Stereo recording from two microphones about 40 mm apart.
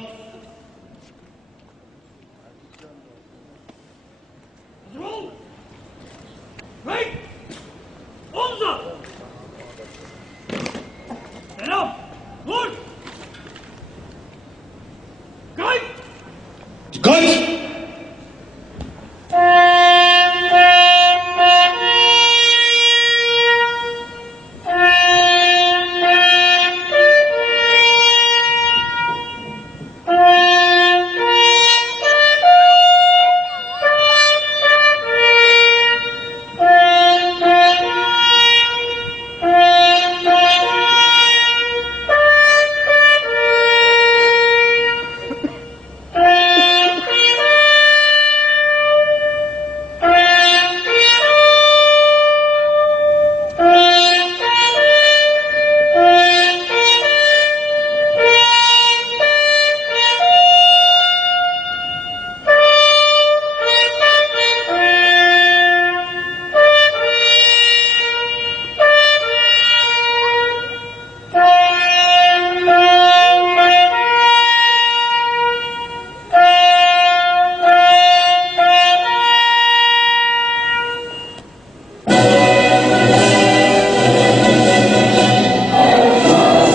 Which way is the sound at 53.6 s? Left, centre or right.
Left.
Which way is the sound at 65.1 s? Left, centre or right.
Left.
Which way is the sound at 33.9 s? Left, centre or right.
Left.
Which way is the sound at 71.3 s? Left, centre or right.
Left.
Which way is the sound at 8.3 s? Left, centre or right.
Centre.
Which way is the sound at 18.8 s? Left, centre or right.
Right.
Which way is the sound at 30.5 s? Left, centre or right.
Left.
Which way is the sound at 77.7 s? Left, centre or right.
Left.